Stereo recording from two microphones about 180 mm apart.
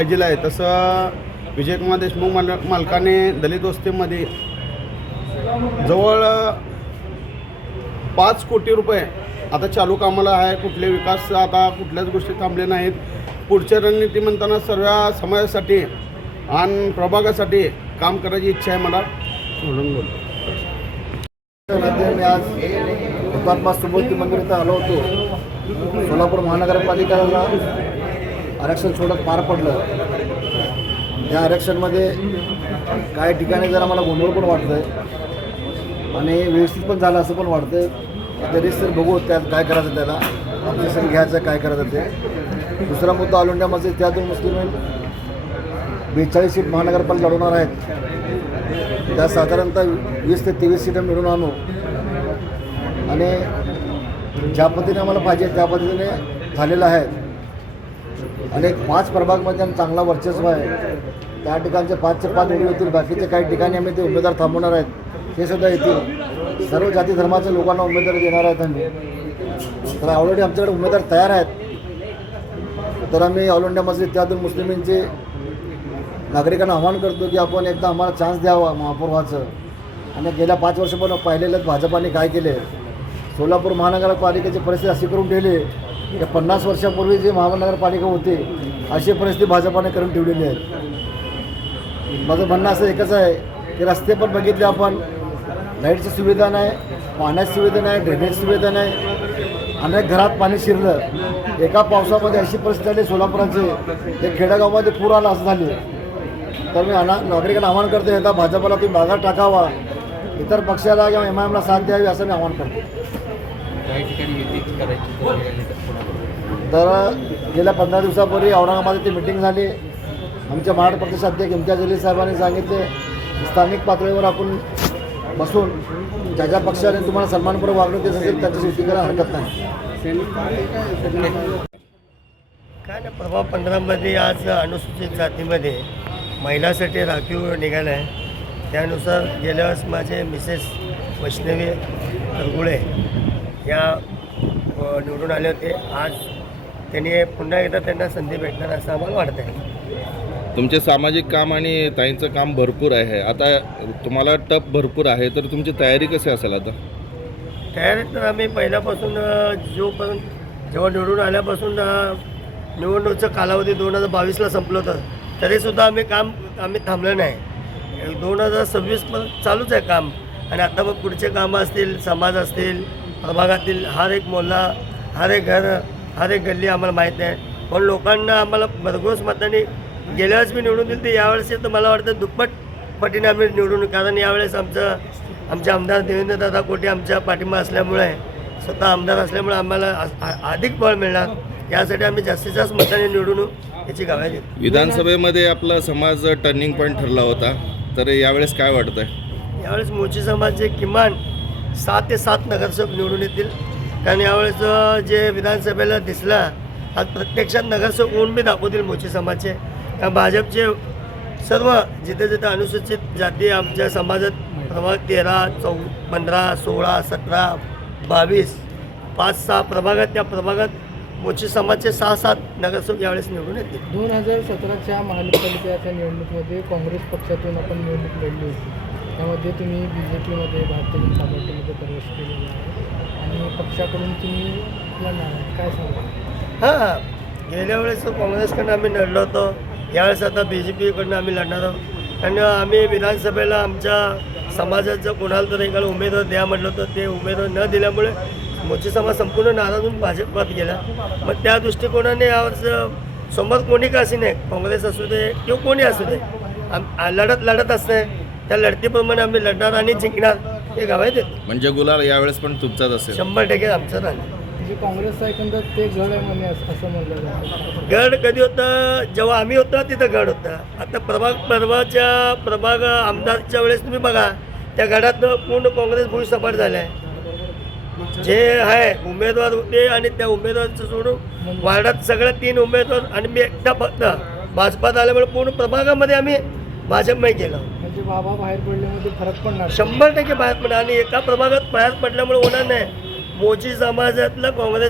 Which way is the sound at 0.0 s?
15° left (ahead or behind).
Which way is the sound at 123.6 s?
15° left (ahead or behind).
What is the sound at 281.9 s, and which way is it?
A man's voice, 10° right (ahead or behind).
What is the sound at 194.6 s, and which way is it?
Speech, 90° left.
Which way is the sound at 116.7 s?
10° left (ahead or behind).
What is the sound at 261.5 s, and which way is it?
Speech, 90° left.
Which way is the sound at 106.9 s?
15° left (ahead or behind).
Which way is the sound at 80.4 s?
15° left (ahead or behind).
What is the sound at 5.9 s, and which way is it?
Speech, 15° left (ahead or behind).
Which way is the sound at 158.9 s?
10° left (ahead or behind).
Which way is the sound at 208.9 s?
15° right (ahead or behind).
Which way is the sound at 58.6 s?
15° left (ahead or behind).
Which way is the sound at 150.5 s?
75° left (ahead or behind).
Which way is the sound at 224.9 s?
25° right (ahead or behind).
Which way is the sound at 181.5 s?
10° left (ahead or behind).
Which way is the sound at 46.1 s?
10° left (ahead or behind).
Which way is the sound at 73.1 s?
15° left (ahead or behind).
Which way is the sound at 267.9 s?
10° left (ahead or behind).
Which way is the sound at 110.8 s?
15° left (ahead or behind).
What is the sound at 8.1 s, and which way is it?
Speech, 15° left (ahead or behind).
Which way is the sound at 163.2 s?
10° left (ahead or behind).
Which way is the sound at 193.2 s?
10° left (ahead or behind).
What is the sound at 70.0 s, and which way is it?
A man's voice, 15° left (ahead or behind).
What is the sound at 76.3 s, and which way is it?
A man's voice, 15° left (ahead or behind).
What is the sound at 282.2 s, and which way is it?
A man's voice, 10° left (ahead or behind).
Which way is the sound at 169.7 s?
10° left (ahead or behind).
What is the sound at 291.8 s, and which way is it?
A man's voice, 15° right (ahead or behind).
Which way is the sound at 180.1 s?
10° left (ahead or behind).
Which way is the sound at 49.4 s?
10° left (ahead or behind).